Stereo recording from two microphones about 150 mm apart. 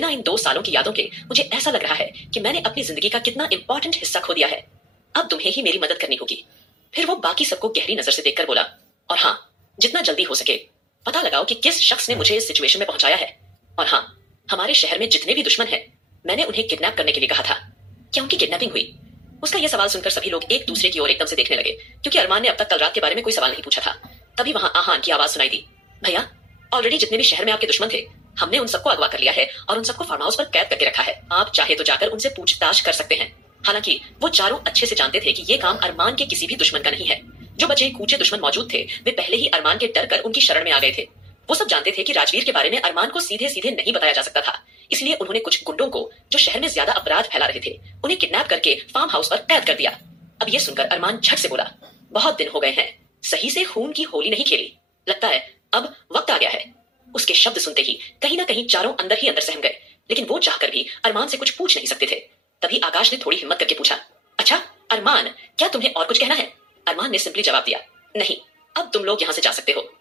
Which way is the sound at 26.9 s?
5° left (ahead or behind).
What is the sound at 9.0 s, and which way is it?
Cough, 5° left (ahead or behind).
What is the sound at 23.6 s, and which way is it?
Speech, 5° left (ahead or behind).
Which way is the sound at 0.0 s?
5° left (ahead or behind).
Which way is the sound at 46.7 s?
5° left (ahead or behind).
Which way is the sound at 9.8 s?
5° left (ahead or behind).